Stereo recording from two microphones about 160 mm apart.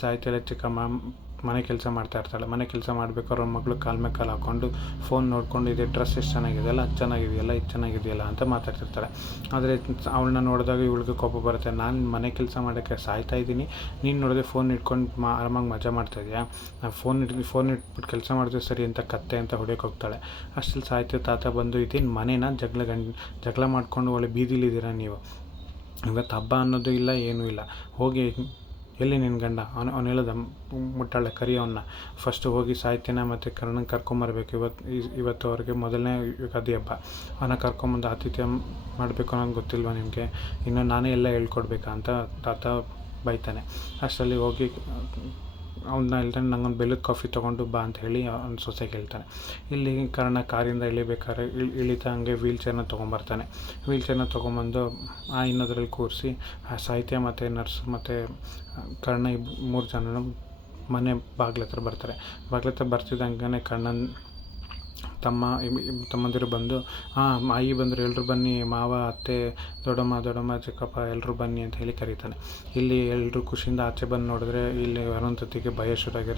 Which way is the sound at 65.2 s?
25° left (ahead or behind).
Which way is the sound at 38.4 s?
30° left (ahead or behind).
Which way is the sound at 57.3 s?
30° left (ahead or behind).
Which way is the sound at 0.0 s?
30° left (ahead or behind).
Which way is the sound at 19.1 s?
30° left (ahead or behind).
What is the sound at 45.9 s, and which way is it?
Speech, 30° left (ahead or behind).